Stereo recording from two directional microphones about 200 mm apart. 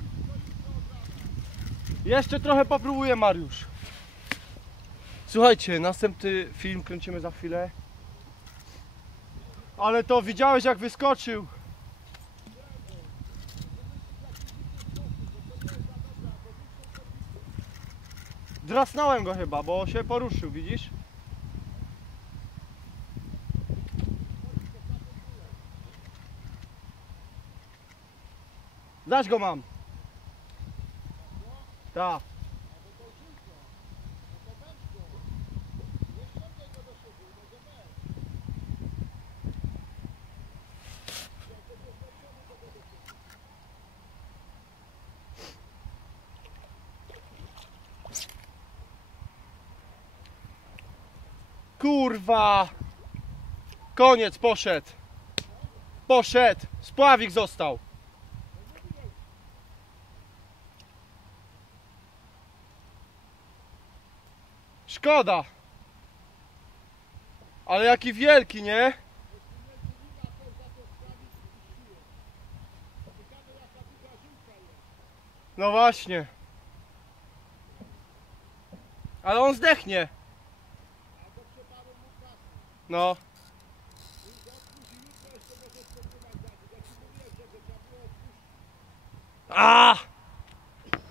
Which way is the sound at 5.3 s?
5° left (ahead or behind).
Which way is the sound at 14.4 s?
30° right (ahead or behind).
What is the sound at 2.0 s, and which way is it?
Speech, 5° left (ahead or behind).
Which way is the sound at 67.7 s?
Centre (ahead or behind).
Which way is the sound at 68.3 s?
Centre (ahead or behind).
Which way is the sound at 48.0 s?
35° right (ahead or behind).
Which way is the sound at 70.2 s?
50° right (ahead or behind).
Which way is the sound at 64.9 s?
Centre (ahead or behind).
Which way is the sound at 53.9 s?
5° right (ahead or behind).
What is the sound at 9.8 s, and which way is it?
Speech, centre (ahead or behind).